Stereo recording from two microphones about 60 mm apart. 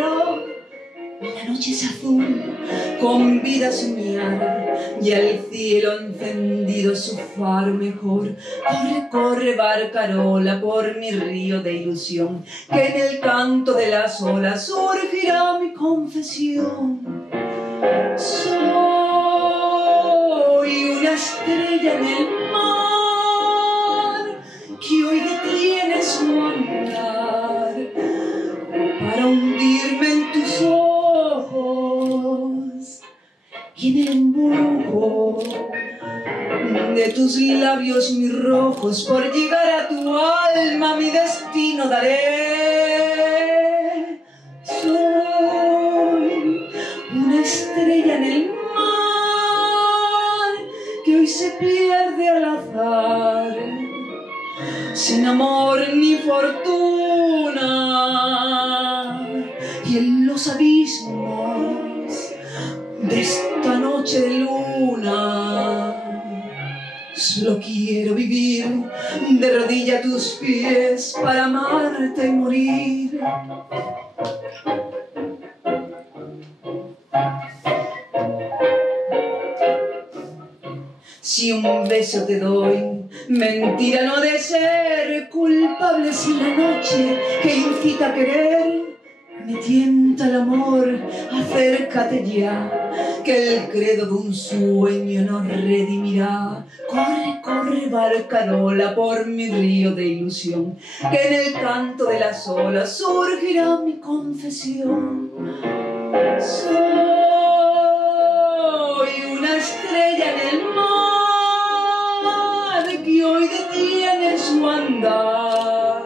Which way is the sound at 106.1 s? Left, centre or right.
Centre.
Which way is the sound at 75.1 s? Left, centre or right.
Right.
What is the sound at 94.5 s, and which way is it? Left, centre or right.
Speech, centre.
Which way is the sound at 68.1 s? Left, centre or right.
Centre.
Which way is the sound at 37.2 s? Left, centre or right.
Centre.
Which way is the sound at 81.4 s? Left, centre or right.
Centre.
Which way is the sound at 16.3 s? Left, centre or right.
Centre.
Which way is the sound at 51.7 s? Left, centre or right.
Centre.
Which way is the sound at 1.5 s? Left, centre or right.
Centre.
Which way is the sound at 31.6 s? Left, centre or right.
Right.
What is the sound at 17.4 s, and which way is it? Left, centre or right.
Music, centre.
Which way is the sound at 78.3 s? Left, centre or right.
Right.